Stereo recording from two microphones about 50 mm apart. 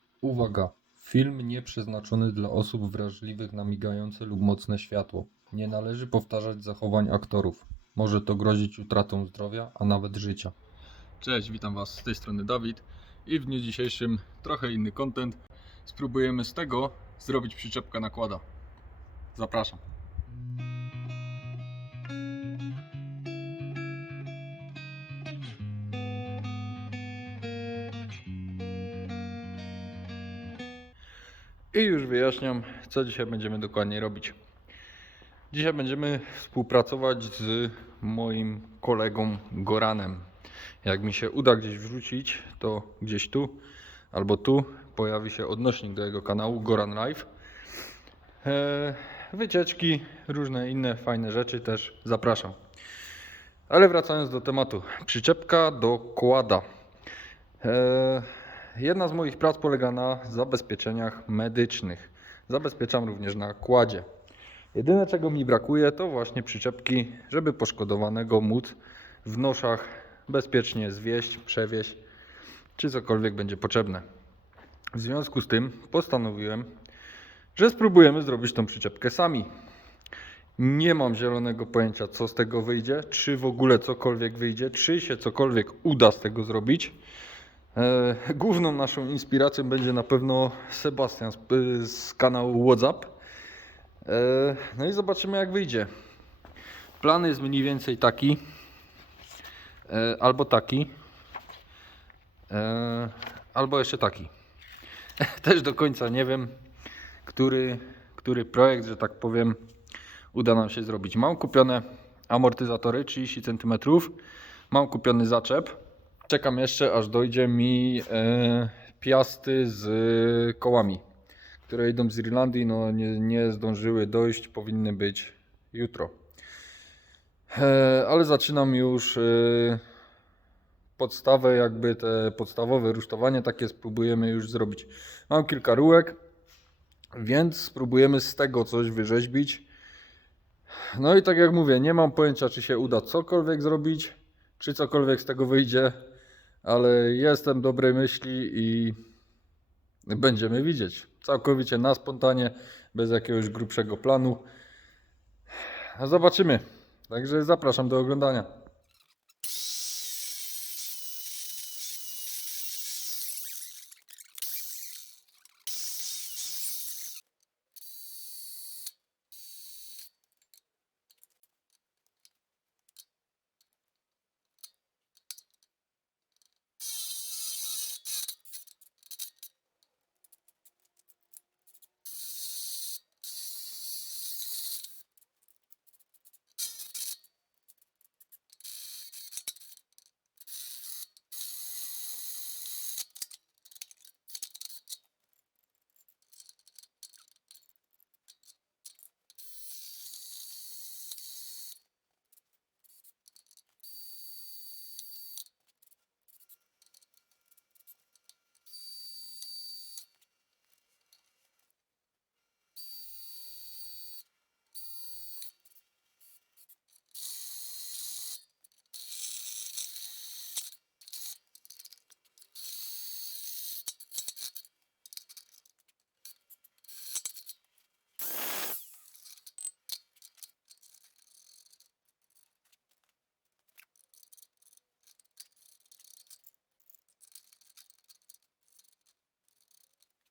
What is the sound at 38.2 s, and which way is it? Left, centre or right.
Speech, left.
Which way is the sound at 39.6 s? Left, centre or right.
Left.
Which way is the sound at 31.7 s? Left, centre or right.
Left.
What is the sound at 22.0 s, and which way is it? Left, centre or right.
Music, centre.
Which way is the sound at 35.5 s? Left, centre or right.
Left.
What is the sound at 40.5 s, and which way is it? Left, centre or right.
A man's voice, left.